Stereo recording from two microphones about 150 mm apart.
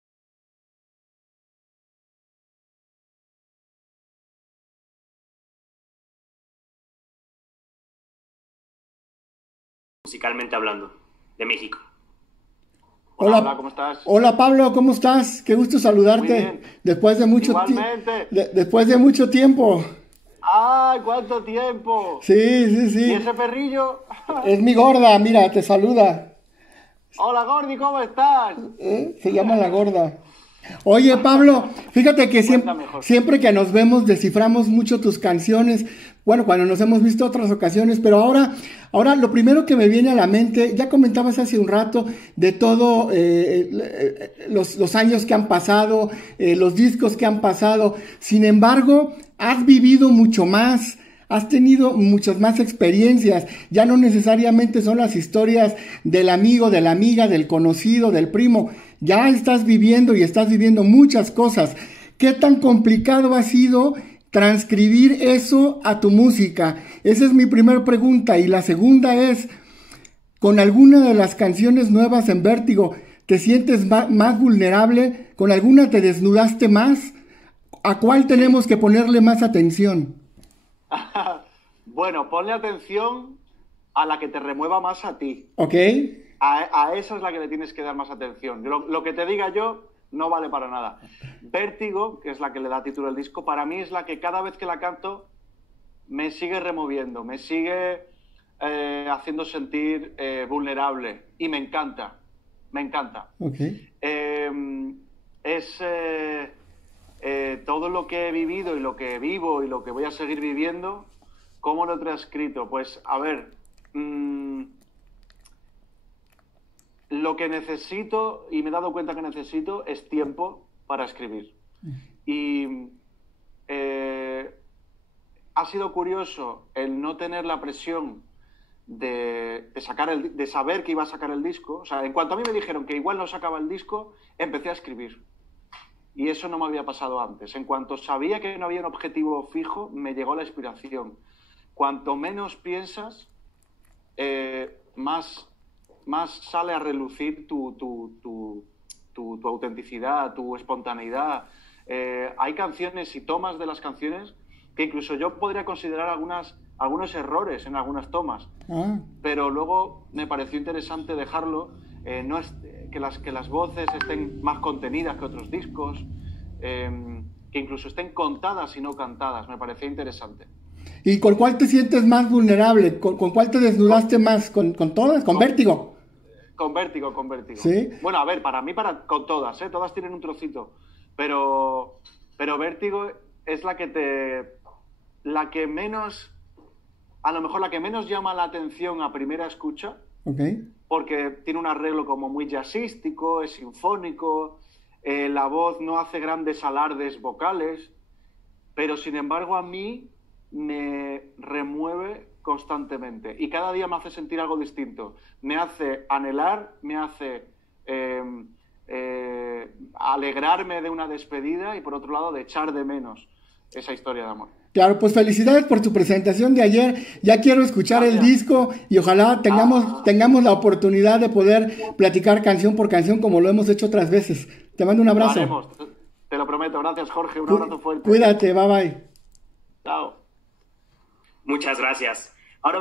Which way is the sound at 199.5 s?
50° right (ahead or behind).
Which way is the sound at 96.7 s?
50° right (ahead or behind).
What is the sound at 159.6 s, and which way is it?
A man's voice, 50° right (ahead or behind).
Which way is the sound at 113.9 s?
50° right (ahead or behind).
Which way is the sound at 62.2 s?
20° right (ahead or behind).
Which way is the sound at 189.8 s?
10° right (ahead or behind).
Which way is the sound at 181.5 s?
45° right (ahead or behind).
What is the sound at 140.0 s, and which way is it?
A man's voice, 50° right (ahead or behind).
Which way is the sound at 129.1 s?
45° right (ahead or behind).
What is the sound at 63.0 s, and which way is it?
Speech, 10° right (ahead or behind).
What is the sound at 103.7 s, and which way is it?
Speech, 45° right (ahead or behind).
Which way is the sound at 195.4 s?
50° right (ahead or behind).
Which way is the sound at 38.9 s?
Centre (ahead or behind).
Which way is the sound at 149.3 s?
55° right (ahead or behind).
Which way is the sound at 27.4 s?
45° right (ahead or behind).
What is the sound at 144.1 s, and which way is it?
A man's voice, 50° right (ahead or behind).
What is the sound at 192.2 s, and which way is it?
Speech, 50° right (ahead or behind).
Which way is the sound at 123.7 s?
45° right (ahead or behind).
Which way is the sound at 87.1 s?
50° right (ahead or behind).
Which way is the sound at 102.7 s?
50° right (ahead or behind).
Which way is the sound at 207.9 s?
50° right (ahead or behind).